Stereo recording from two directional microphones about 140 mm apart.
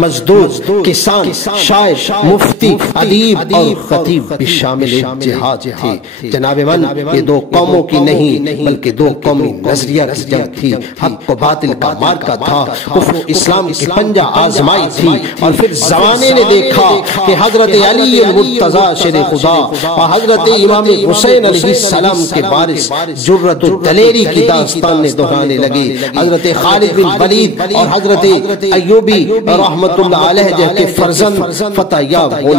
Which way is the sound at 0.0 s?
55° left (ahead or behind).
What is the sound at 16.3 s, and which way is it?
Speech, 45° left (ahead or behind).